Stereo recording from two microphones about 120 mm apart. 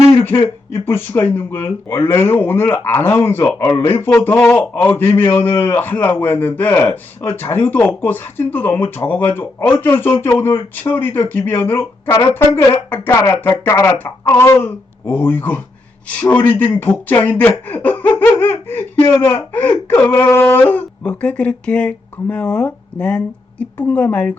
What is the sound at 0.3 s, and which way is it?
Speech, 20° left (ahead or behind).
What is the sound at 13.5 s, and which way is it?
Speech, 30° left (ahead or behind).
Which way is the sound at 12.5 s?
20° left (ahead or behind).